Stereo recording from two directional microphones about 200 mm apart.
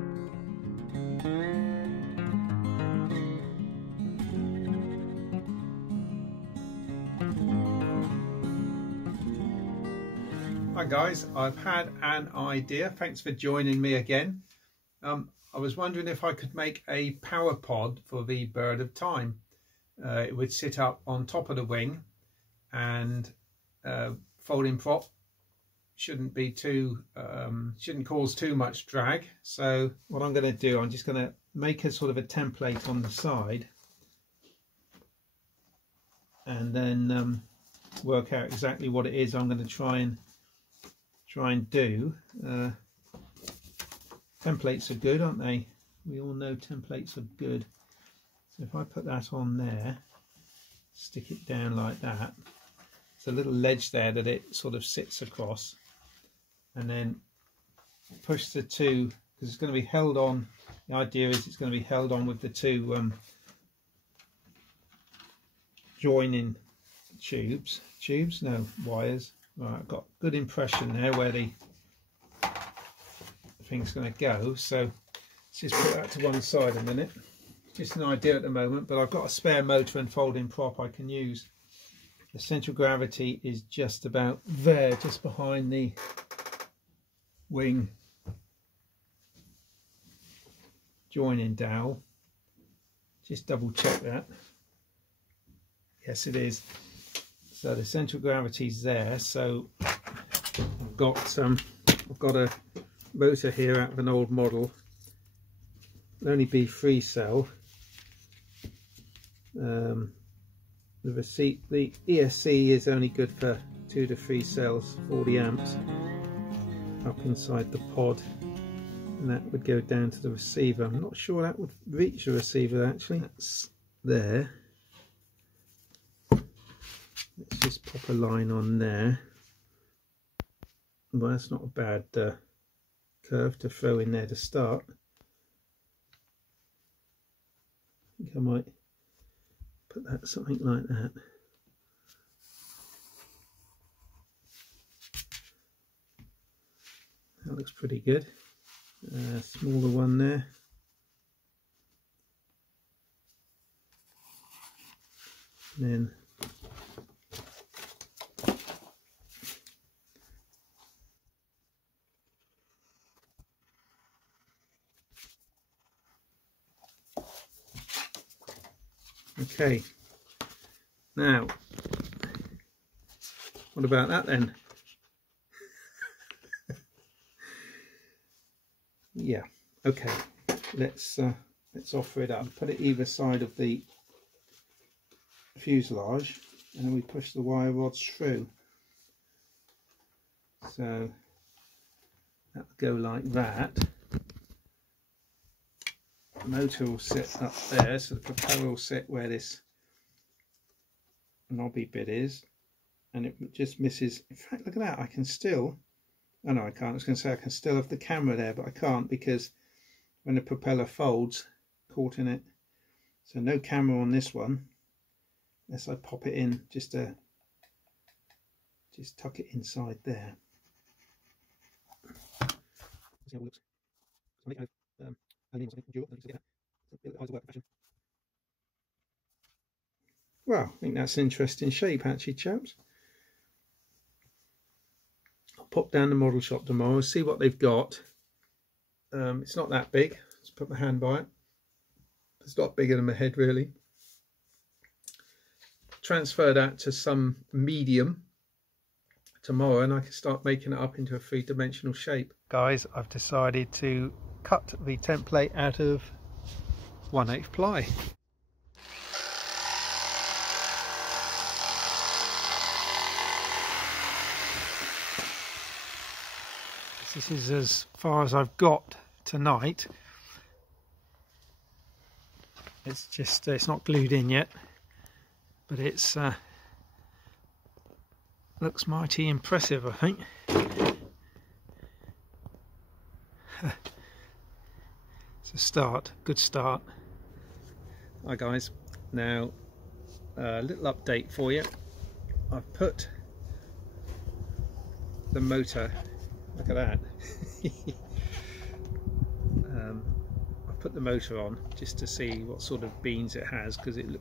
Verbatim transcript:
Hi guys, I've had an idea. Thanks for joining me again. Um, I was wondering if I could make a power pod for the Bird of Time. Uh, it would sit up on top of the wing, and uh, folding prop shouldn't be too, um, shouldn't cause too much drag. So what I'm going to do, I'm just going to make a sort of a template on the side, and then um, work out exactly what it is I'm going to try and try and do. Uh, templates are good, aren't they? We all know templates are good. So if I put that on there, stick it down like that, it's a little ledge there that it sort of sits across, and then push the two, because it's going to be held on, the idea is it's going to be held on with the two um, joining tubes, tubes, no, wires. Right, I've got good impression there where the thing's going to go, so let's just put that to one side a minute. Just an idea at the moment, but I've got a spare motor and folding prop I can use. The central gravity is just about there, just behind the wing joining dowel. Just double check that. Yes, it is. So the central gravity is there. So I've got um, I've got a motor here out of an old model. It'll only be free cell. Um, the receipt, the E S C is only good for two to three cells, forty amps, up inside the pod, and that would go down to the receiver. I'm not sure that would reach the receiver actually. That's there. Let's just pop a line on there. Well, that's not a bad uh, curve to throw in there to start. I think I might put that something like that. That looks pretty good. Uh, smaller one there. And then Okay, now what about that then? Yeah, okay, let's uh, let's offer it up, put it either side of the fuselage, and then we push the wire rods through. So that would go like that. The motor will sit up there, so the propeller will sit where this knobby bit is, and it just misses. In fact, look at that, I can still, oh no I can't, I was going to say I can still have the camera there, but I can't because when the propeller folds, caught in it. So no camera on this one, unless I pop it in, just to just tuck it inside there. See how it looks. So I think I've um, well, I think that's an interesting shape actually, chaps. I'll pop down the model shop tomorrow, see what they've got. Um, it's not that big, let's put my hand by it. It's not bigger than my head really. Transfer that to some medium tomorrow and I can start making it up into a three-dimensional shape. Guys, I've decided to cut the template out of one eighth ply. This is as far as I've got tonight. It's just, it's not glued in yet, but it's uh, looks mighty impressive, I think. It's a start, good start. Hi guys, now a little update for you. I've put the motor, look at that. um, I've put the motor on just to see what sort of beans it has, because it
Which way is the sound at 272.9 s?
15° left (ahead or behind).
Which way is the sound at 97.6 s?
25° left (ahead or behind).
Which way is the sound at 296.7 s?
Centre (ahead or behind).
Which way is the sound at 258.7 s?
Centre (ahead or behind).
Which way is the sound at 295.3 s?
Centre (ahead or behind).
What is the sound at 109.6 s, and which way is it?
Speech, 10° right (ahead or behind).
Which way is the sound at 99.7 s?
Centre (ahead or behind).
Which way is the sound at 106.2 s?
10° right (ahead or behind).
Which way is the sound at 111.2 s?
10° right (ahead or behind).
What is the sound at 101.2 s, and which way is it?
Speech, 15° right (ahead or behind).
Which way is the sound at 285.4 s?
5° left (ahead or behind).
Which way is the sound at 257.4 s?
5° left (ahead or behind).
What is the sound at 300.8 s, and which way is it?
Speech, 5° right (ahead or behind).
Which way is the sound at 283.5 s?
10° left (ahead or behind).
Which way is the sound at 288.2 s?
Centre (ahead or behind).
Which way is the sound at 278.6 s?
5° left (ahead or behind).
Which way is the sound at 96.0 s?
45° left (ahead or behind).